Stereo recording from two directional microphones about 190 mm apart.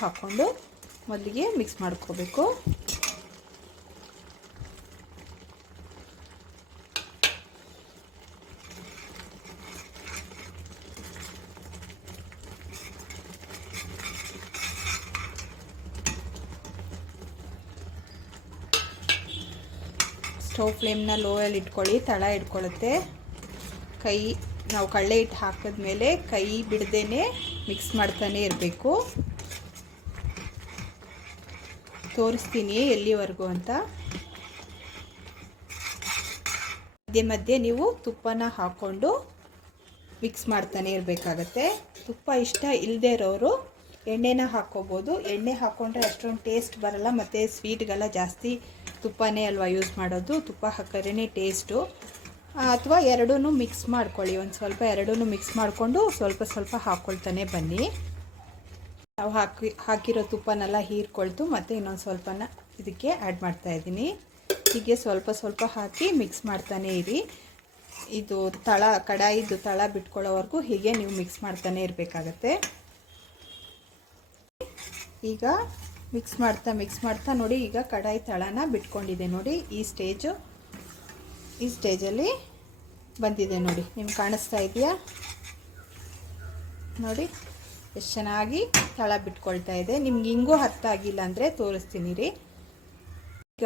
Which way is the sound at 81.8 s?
30° left (ahead or behind).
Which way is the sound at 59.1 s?
35° left (ahead or behind).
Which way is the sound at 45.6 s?
55° left (ahead or behind).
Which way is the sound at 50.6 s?
35° left (ahead or behind).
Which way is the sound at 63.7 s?
35° left (ahead or behind).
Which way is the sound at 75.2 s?
35° left (ahead or behind).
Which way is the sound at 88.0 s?
30° left (ahead or behind).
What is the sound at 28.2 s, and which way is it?
Speech, 35° left (ahead or behind).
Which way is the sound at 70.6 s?
35° left (ahead or behind).